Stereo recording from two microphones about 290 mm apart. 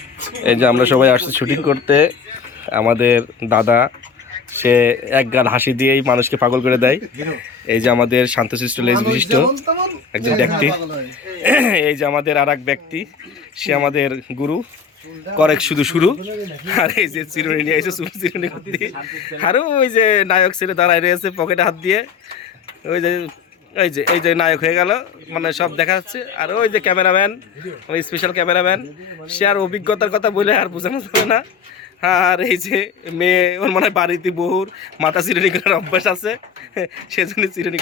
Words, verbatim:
এই যে আমরা সবাই আসছি শুটিং করতে। আমাদের দাদা সে এক গাল হাসি দিয়েই মানুষকে পাগল করে দেয়। এই যে আমাদের শান্তশিষ্ট লেজ বিশিষ্ট একজন ব্যক্তি। এই যে আমাদের আর এক ব্যক্তি, সে আমাদের গুরু, করেক শুধু শুরু। আর এই যে চিরুনি নিয়ে এসে চুল চিরুনি করতে। আর ওই যে নায়ক ছেলে দাঁড়ায় রয়েছে পকেটে হাত দিয়ে। ওই যে এই যে এই যে নায়ক হয়ে গেল, মানে সব দেখা যাচ্ছে। আর ওই যে ক্যামেরাম্যান, ওই স্পেশাল ক্যামেরাম্যান, সে আর অভিজ্ঞতার কথা বলে আর বোঝানো যাবে না। আর এই যে মেয়ে, ওর মানে বাড়িতে বহুর মাথা চিরুনি করার অভ্যাস আছে, সেজন্য চিরুনি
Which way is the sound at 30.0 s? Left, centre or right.
Centre.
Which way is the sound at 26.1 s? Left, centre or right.
Centre.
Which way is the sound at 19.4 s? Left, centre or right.
Left.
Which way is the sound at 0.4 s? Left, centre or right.
Centre.